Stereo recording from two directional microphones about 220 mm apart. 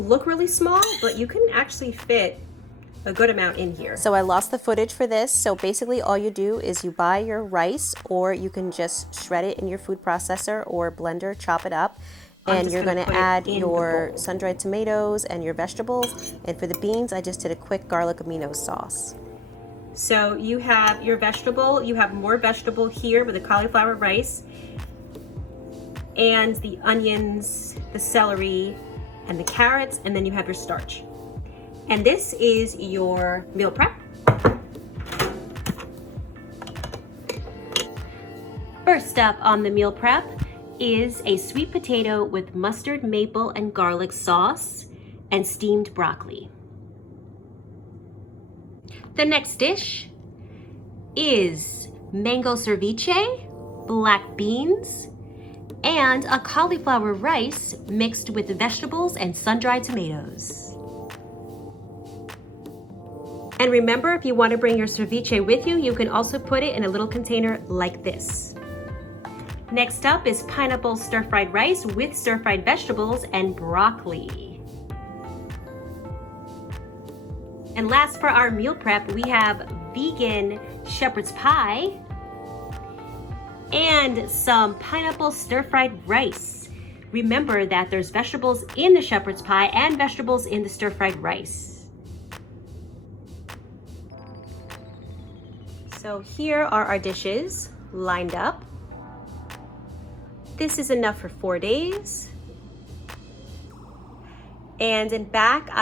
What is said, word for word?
look really small, but you can actually fit a good amount in here. So I lost the footage for this. So basically all you do is you buy your rice, or you can just shred it in your food processor or blender, chop it up. And you're gonna, gonna add your sun-dried tomatoes and your vegetables. And for the beans, I just did a quick garlic amino sauce. So you have your vegetable, you have more vegetable here with the cauliflower rice, and the onions, the celery, and the carrots, and then you have your starch. And this is your meal prep. First up on the meal prep is a sweet potato with mustard, maple, and garlic sauce and steamed broccoli. The next dish is mango ceviche, black beans, and a cauliflower rice mixed with vegetables and sun-dried tomatoes. And remember, if you want to bring your ceviche with you, you can also put it in a little container like this. Next up is pineapple stir-fried rice with stir-fried vegetables and broccoli. And last for our meal prep, we have vegan shepherd's pie and some pineapple stir-fried rice. Remember that there's vegetables in the shepherd's pie and vegetables in the stir-fried rice. So here are our dishes lined up. This is enough for four days. And in back,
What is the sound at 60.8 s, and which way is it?
Music, centre (ahead or behind).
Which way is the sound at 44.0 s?
30° left (ahead or behind).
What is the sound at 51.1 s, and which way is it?
A woman's voice, 5° left (ahead or behind).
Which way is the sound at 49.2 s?
5° left (ahead or behind).